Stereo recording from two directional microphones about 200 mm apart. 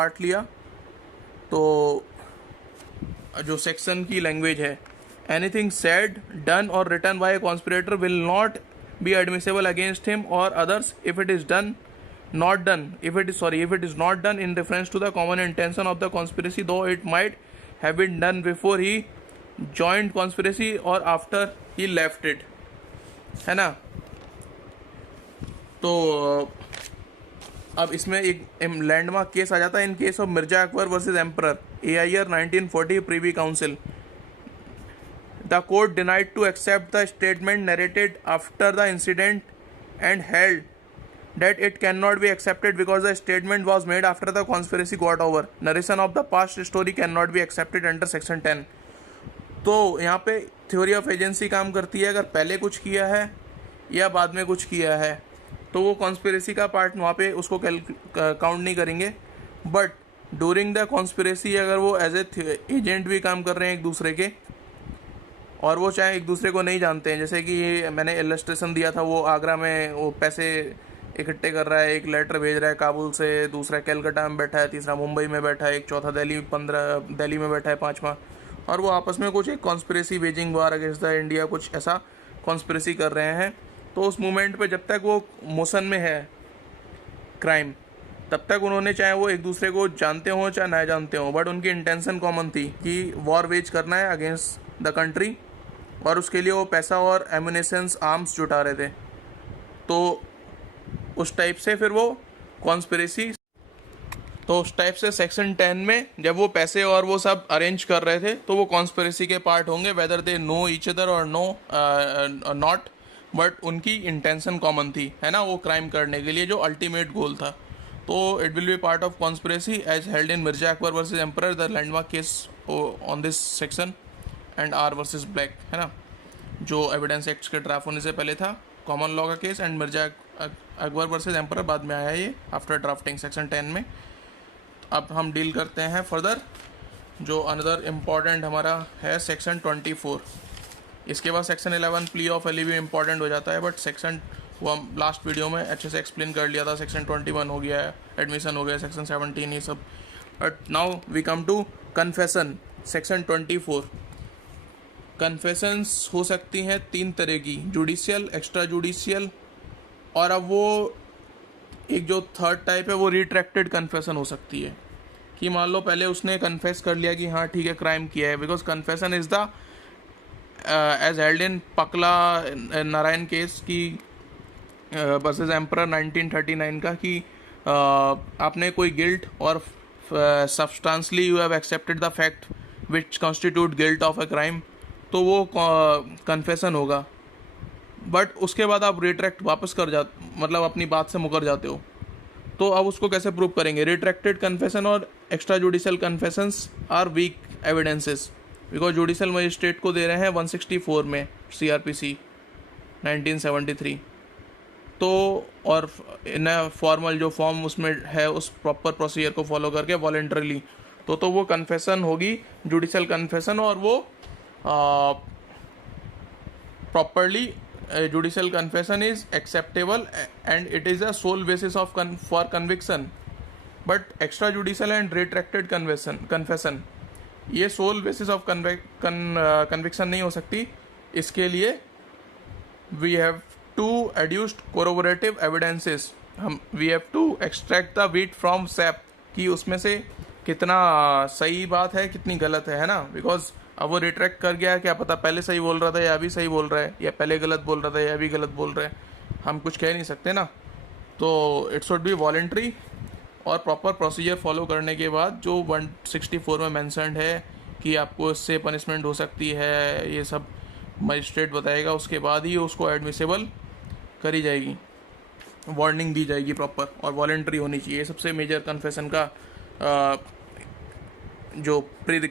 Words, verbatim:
Part लिया तो जो सेक्शन की लैंग्वेज है, एनीथिंग सेड डन और written by A conspirator will not be admissible against him और others if it is done not done if it is sorry if it is not done in reference to the common intention of the conspiracy, though it might have been done before he joined conspiracy or after he left it, है ना। तो अब इसमें एक landmark case आ जाता है in case of Mirza Akbar versus emperor, AIR nineteen forty, Privi council. The court denied to accept the statement narrated after the incident and held that it cannot be accepted because the statement was made after the conspiracy got over. Narration of the past story cannot be accepted under section ten. तो यहाँ पे theory of agency काम करती है, अगर पहले कुछ किया है या बाद में कुछ किया है तो वो कॉन्स्पिरेसी का पार्ट वहाँ पे उसको काउंट नहीं करेंगे, बट ड्यूरिंग द कॉन्स्पिरेसी अगर वो एज ए एजेंट भी काम कर रहे हैं एक दूसरे के और वो चाहे एक दूसरे को नहीं जानते हैं, जैसे कि ये मैंने इलस्ट्रेशन दिया था, वो आगरा में वो पैसे इकट्ठे कर रहा है, एक लेटर भेज रहा है काबुल से, दूसरा कलकत्ता में बैठा है, तीसरा मुंबई में बैठा है, एक चौथा दिल्ली पंद्रह दिल्ली में बैठा है, पाँचवा, और वो आपस में कुछ एक conspiracy waging war against the India कुछ ऐसा कॉन्स्पिरेसी कर रहे हैं। तो उस मोमेंट पे जब तक वो मोशन में है क्राइम तब तक उन्होंने चाहे वो एक दूसरे को जानते हों चाहे ना जानते हों, बट उनकी इंटेंशन कॉमन थी कि वॉर वेज करना है अगेंस्ट द कंट्री और उसके लिए वो पैसा और एम्युनिशंस आर्म्स जुटा रहे थे। तो उस टाइप से फिर वो कॉन्स्पिरेसी तो उस टाइप से सेक्शन टेन में जब वो पैसे और वो सब अरेंज कर रहे थे तो वो कॉन्स्पिरेसी के पार्ट होंगे, whether they know each other और नो नॉट, बट उनकी इंटेंशन कॉमन थी, है ना, वो क्राइम करने के लिए जो अल्टीमेट गोल था। तो it will be part of conspiracy as held in Mirza Akbar versus emperor, the landmark case on this section and R versus black, है ना, जो एविडेंस एक्ट के ड्राफ्ट होने से पहले था, कॉमन लॉ का case, and Mirza Akbar versus emperor बाद में आया ये आफ्टर ड्राफ्टिंग सेक्शन टेन में। अब हम डील करते हैं फर्दर जो अनदर इम्पॉर्टेंट हमारा है सेक्शन ट्वेंटी फोर। इसके बाद section eleven plea of Eli भी इम्पॉर्टेंट हो जाता है, बट सेक्शन वो हम लास्ट वीडियो में अच्छे से एक्सप्लेन कर लिया था। सेक्शन ट्वेंटी वन हो गया है, एडमिशन हो गया, सेक्शन सेवनटीन, ये सब। But now we come to confession, section twenty four. Confessions हो सकती हैं तीन तरह की, जुडिशियल, एक्स्ट्रा जुडिशियल, और अब वो एक जो थर्ड टाइप है वो रिट्रैक्टेड कन्फेशन हो सकती है कि मान लो पहले उसने कन्फेस कर लिया कि हाँ ठीक है क्राइम किया है, because confession is the age held in पकला नारायण केस की versus emperor nineteen thirty nine का कि uh, आपने कोई गिल्ट और substantially you have accepted the fact which constitute guilt of a crime, तो वो कन्फेशन होगा। बट उसके बाद आप रिट्रैक्ट वापस कर जा मतलब अपनी बात से मुकर जाते हो, तो अब उसको कैसे प्रूव करेंगे? रिट्रैक्टेड कन्फेशन और extra judicial confessions are weak evidences, because judicial magistrate को दे रहे हैं वन सिक्सटी फोर में सीआरपीसी नाइनटीन सेवेंटी थ्री, तो और इन फॉर्मल जो फॉर्म उसमें है उस प्रॉपर प्रोसीजर को फॉलो करके वॉलंटरली, तो तो वो कन्फेशन होगी जुडिशियल कन्फेशन, और वो properly judicial confession is acceptable and it is a soul basis of for conviction. But extra judicial and retracted convention confession ये सोल बेसिस ऑफ कन्विक्शन नहीं हो सकती। इसके लिए वी हैव टू एड्यूस्ड कोरोबोरेटिव एविडेंसेस, हम we have to extract the wheat from SAP कि उसमें से कितना सही बात है कितनी गलत है, है ना, बिकॉज अब वो रिट्रैक्ट कर गया, क्या पता पहले सही बोल रहा था या अभी सही बोल रहा है, या पहले गलत बोल रहा था या अभी गलत बोल रहा है, हम कुछ कह नहीं सकते ना। तो इट शुड बी वॉलंटरी और प्रॉपर प्रोसीजर फॉलो करने के बाद जो वन सिक्सटी फोर में मेंशन्ड है कि आपको इससे पनिशमेंट हो सकती है, ये सब मजिस्ट्रेट बताएगा, उसके बाद ही उसको एडमिसेबल करी जाएगी, वार्निंग दी जाएगी प्रॉपर, और वॉलंटरी होनी चाहिए। सबसे मेजर कन्फेशन का आ, जो प्री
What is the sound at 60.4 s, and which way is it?
Speech, 15° right (ahead or behind).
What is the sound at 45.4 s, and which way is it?
Speech, 10° right (ahead or behind).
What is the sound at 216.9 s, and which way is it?
Speech, 20° right (ahead or behind).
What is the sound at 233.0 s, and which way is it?
Speech, 20° right (ahead or behind).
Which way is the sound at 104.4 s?
15° right (ahead or behind).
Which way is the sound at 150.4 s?
5° right (ahead or behind).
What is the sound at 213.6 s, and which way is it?
Speech, 30° right (ahead or behind).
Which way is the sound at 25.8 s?
15° right (ahead or behind).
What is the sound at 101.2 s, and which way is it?
Speech, centre (ahead or behind).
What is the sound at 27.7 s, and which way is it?
A man's voice, 15° right (ahead or behind).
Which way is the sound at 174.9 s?
5° right (ahead or behind).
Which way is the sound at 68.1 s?
15° right (ahead or behind).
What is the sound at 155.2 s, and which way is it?
Speech, 25° right (ahead or behind).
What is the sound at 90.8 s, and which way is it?
Speech, 10° right (ahead or behind).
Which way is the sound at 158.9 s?
20° right (ahead or behind).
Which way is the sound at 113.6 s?
20° right (ahead or behind).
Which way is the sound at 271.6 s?
15° right (ahead or behind).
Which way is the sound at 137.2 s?
30° right (ahead or behind).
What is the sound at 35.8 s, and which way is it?
A man's voice, 10° right (ahead or behind).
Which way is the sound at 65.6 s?
15° right (ahead or behind).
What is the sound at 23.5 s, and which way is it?
Speech, 5° right (ahead or behind).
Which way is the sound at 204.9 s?
5° right (ahead or behind).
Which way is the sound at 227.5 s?
20° right (ahead or behind).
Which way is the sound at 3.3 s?
20° right (ahead or behind).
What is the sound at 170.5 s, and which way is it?
Speech, 5° left (ahead or behind).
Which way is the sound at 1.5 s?
20° right (ahead or behind).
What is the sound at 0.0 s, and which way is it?
A man's voice, 15° right (ahead or behind).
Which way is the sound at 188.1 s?
Centre (ahead or behind).